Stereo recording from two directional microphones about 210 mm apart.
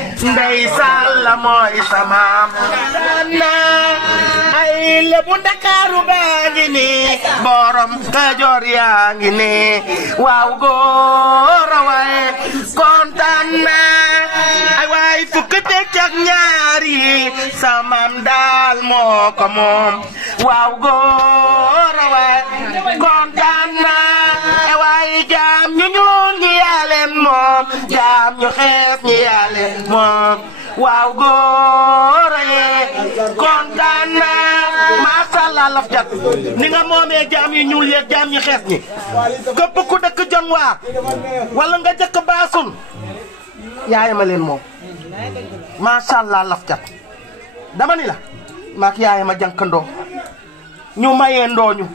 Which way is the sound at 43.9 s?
25° left (ahead or behind).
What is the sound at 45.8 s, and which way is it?
A man's voice, 20° left (ahead or behind).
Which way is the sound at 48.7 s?
25° left (ahead or behind).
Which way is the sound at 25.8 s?
10° left (ahead or behind).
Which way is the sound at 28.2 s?
20° left (ahead or behind).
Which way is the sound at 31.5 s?
15° left (ahead or behind).